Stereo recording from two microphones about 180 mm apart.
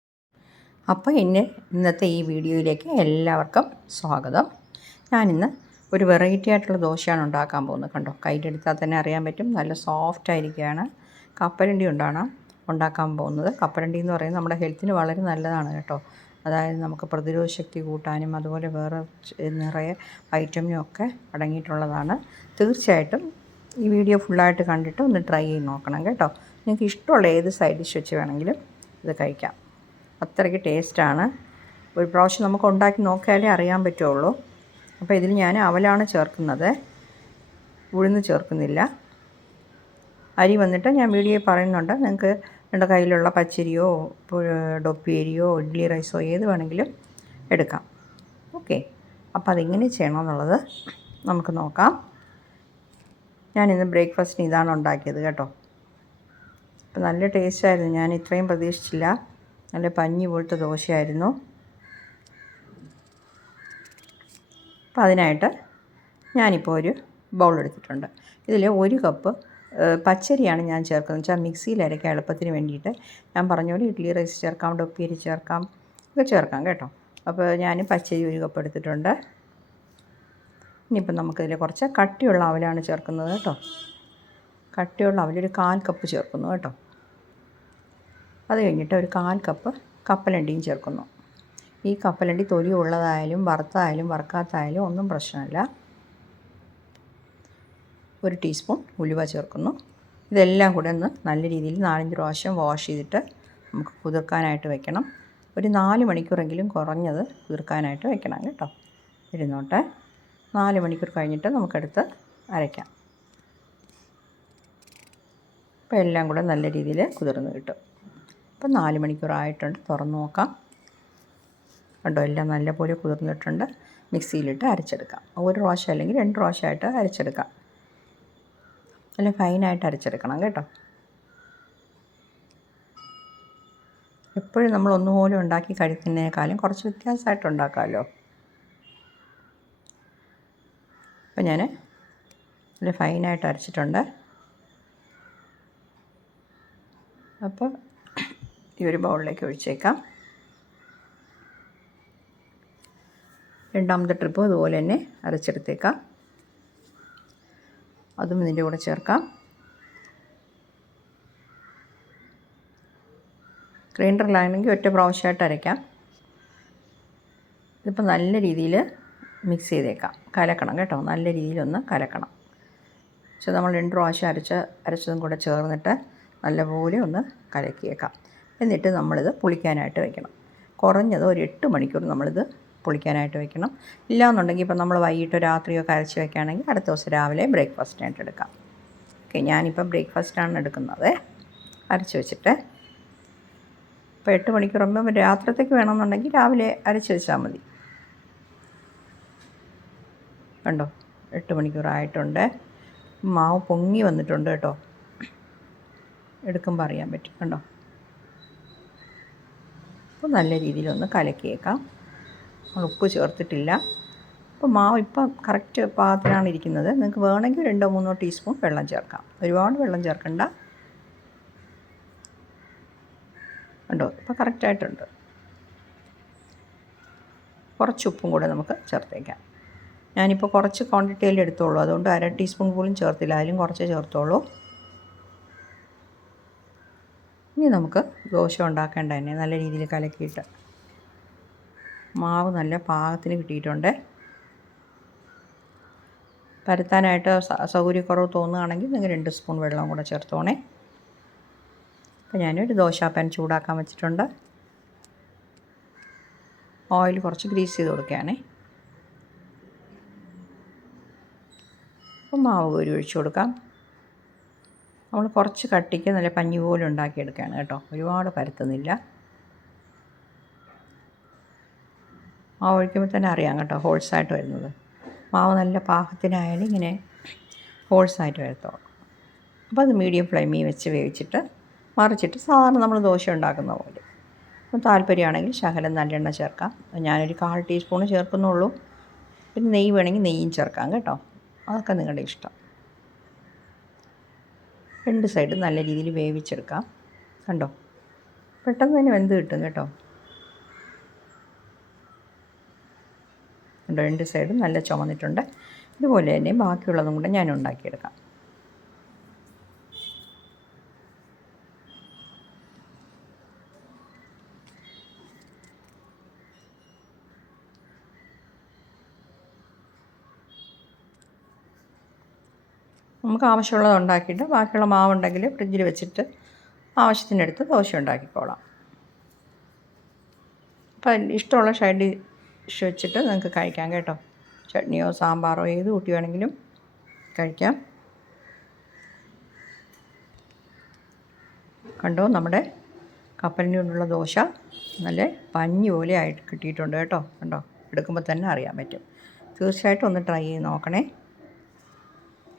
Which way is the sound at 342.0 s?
5° left (ahead or behind).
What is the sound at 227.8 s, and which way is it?
Speech, 5° left (ahead or behind).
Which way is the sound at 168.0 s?
10° left (ahead or behind).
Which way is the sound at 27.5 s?
25° left (ahead or behind).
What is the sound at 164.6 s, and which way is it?
Speech, 10° left (ahead or behind).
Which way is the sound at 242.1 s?
5° left (ahead or behind).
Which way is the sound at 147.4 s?
10° left (ahead or behind).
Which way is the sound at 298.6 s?
10° left (ahead or behind).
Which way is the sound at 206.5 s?
5° left (ahead or behind).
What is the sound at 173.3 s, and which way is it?
Speech, 10° left (ahead or behind).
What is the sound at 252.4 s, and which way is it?
Speech, 5° left (ahead or behind).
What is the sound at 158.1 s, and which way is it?
Speech, 10° left (ahead or behind).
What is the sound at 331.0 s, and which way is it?
Speech, 5° right (ahead or behind).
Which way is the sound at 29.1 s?
5° left (ahead or behind).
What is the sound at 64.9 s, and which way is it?
Speech, 10° left (ahead or behind).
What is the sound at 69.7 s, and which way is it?
Speech, 10° left (ahead or behind).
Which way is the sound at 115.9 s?
5° left (ahead or behind).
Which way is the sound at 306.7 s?
Centre (ahead or behind).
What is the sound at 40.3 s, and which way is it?
A woman's voice, 10° left (ahead or behind).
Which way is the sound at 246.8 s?
5° left (ahead or behind).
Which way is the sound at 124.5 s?
5° left (ahead or behind).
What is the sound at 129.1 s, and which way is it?
Speech, 5° left (ahead or behind).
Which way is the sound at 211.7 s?
5° left (ahead or behind).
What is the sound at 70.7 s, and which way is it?
A woman's voice, 5° left (ahead or behind).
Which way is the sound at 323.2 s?
Centre (ahead or behind).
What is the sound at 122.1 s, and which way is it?
Speech, 10° left (ahead or behind).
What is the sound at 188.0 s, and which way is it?
Speech, 10° left (ahead or behind).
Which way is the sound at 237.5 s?
20° left (ahead or behind).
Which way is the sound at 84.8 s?
Centre (ahead or behind).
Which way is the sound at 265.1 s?
10° left (ahead or behind).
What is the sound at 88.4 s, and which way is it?
A woman's voice, 10° left (ahead or behind).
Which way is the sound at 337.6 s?
15° left (ahead or behind).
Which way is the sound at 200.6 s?
5° left (ahead or behind).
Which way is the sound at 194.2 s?
5° left (ahead or behind).